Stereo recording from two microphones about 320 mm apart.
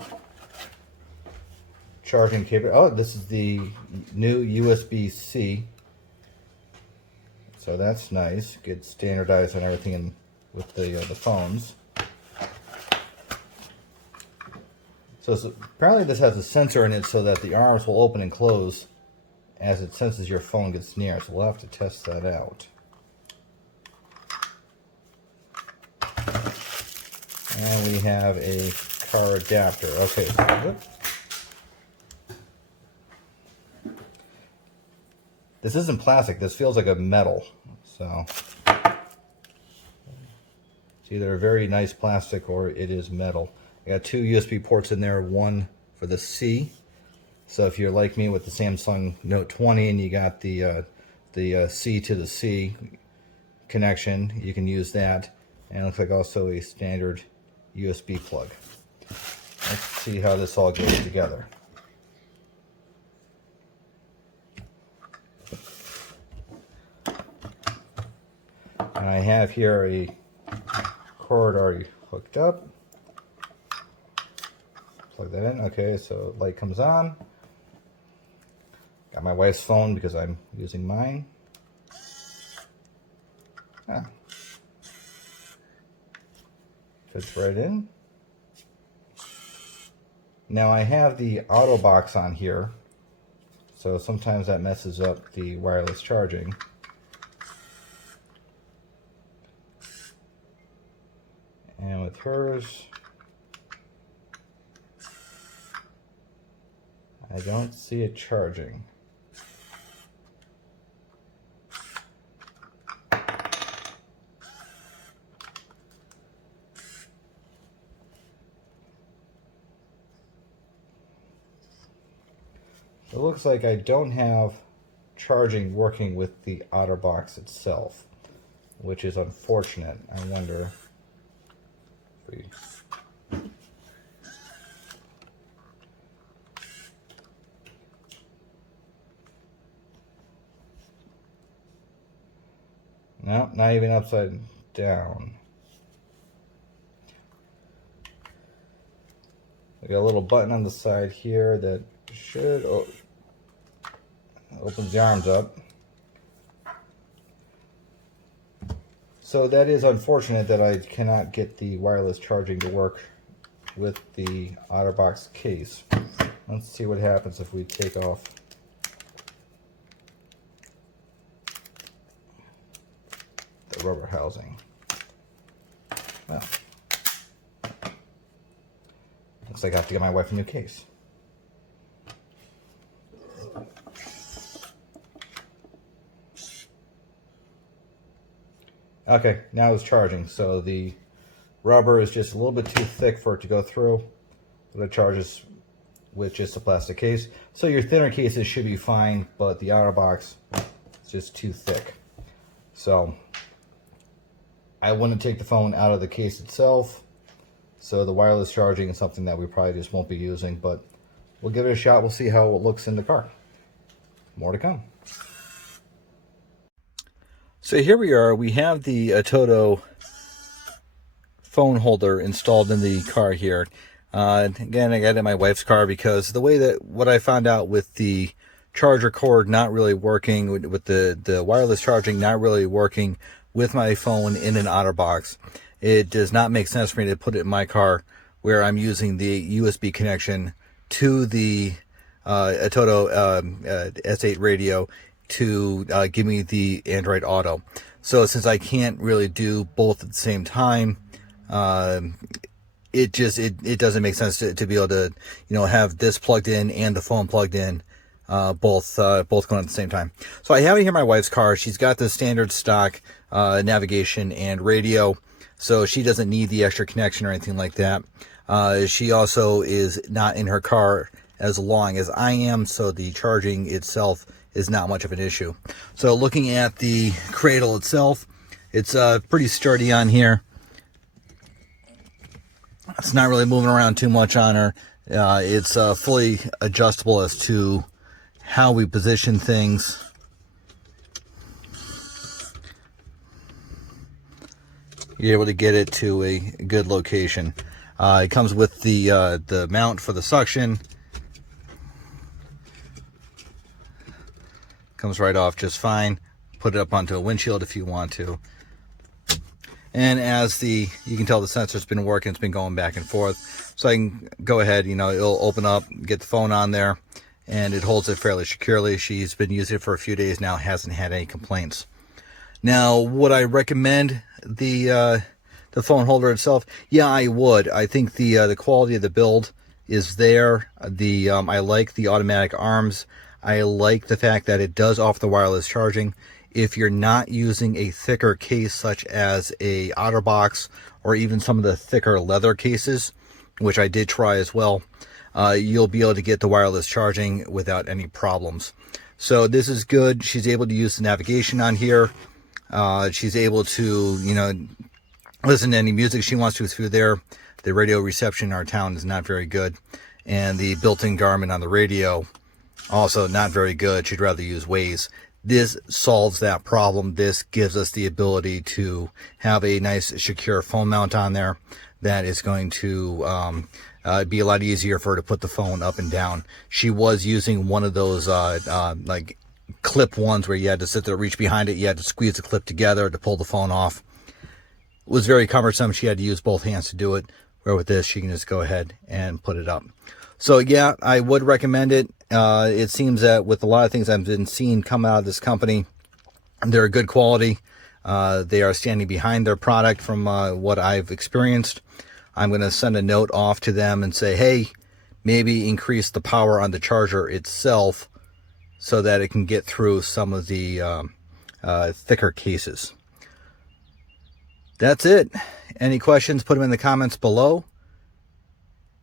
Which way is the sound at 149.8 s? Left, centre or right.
Left.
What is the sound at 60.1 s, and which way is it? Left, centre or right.
Speech, left.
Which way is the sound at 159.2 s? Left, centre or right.
Left.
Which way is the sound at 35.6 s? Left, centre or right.
Left.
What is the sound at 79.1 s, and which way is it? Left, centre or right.
Speech, left.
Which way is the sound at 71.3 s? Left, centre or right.
Left.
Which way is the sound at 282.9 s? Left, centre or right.
Centre.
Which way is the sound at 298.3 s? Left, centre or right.
Centre.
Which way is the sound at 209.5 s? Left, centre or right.
Left.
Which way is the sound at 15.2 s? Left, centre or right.
Left.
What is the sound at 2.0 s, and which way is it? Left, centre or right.
Speech, left.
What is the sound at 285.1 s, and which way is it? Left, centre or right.
Speech, centre.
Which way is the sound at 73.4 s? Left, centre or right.
Centre.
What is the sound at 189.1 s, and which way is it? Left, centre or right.
Speech, left.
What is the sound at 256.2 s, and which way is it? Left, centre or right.
Speech, centre.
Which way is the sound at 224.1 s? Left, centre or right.
Centre.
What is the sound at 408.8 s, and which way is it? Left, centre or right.
Speech, centre.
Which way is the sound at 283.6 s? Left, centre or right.
Centre.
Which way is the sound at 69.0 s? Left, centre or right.
Left.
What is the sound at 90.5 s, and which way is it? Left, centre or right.
Speech, left.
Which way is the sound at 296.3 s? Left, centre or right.
Centre.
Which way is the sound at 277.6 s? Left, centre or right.
Centre.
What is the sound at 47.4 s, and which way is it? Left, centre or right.
Speech, left.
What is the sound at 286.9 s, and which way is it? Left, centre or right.
Speech, right.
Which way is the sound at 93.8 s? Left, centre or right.
Left.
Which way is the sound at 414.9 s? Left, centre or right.
Centre.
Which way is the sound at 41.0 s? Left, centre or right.
Left.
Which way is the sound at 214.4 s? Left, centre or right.
Left.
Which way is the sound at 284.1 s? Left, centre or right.
Right.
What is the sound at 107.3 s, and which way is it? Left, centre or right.
Speech, left.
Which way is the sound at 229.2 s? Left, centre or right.
Centre.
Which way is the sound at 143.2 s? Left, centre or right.
Left.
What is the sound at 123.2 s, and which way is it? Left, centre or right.
Speech, left.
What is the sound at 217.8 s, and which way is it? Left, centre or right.
Speech, centre.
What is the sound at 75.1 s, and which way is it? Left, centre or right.
Speech, left.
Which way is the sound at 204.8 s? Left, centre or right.
Left.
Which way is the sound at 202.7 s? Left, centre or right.
Left.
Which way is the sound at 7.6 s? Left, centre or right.
Left.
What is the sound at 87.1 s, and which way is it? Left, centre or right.
Speech, left.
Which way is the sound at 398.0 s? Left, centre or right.
Centre.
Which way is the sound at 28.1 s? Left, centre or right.
Left.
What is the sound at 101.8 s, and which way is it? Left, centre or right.
Speech, left.